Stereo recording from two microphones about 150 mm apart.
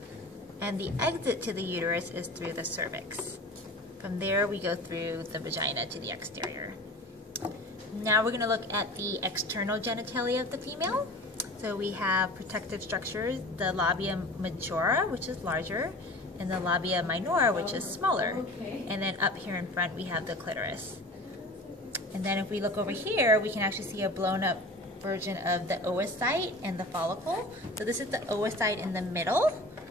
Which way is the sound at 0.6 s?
10° right (ahead or behind).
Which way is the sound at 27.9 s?
20° right (ahead or behind).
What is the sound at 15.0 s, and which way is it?
A woman's voice, 15° right (ahead or behind).